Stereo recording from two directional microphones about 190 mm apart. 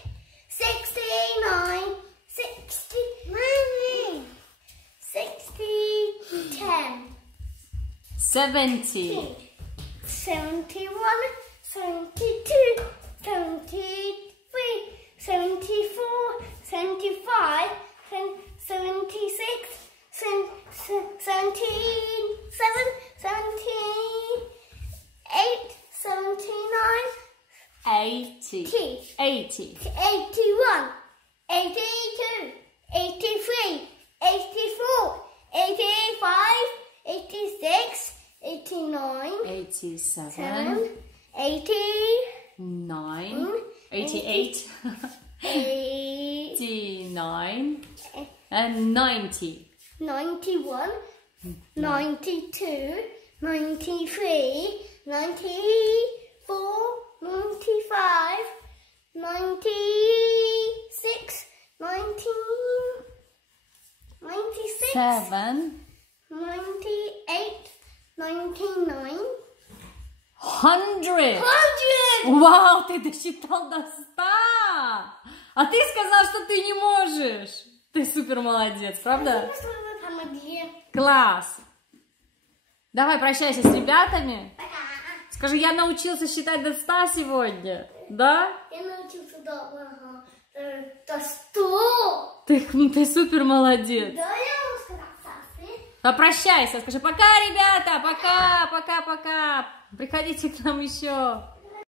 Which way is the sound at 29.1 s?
25° left (ahead or behind).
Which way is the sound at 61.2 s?
15° left (ahead or behind).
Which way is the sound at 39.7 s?
25° left (ahead or behind).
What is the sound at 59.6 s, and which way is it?
Child singing, 5° left (ahead or behind).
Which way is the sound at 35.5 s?
Centre (ahead or behind).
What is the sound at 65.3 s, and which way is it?
Speech, 25° left (ahead or behind).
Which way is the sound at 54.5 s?
20° left (ahead or behind).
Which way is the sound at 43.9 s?
25° left (ahead or behind).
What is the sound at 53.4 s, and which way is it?
Child singing, 5° left (ahead or behind).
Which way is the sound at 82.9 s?
20° left (ahead or behind).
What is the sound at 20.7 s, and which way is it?
Child singing, centre (ahead or behind).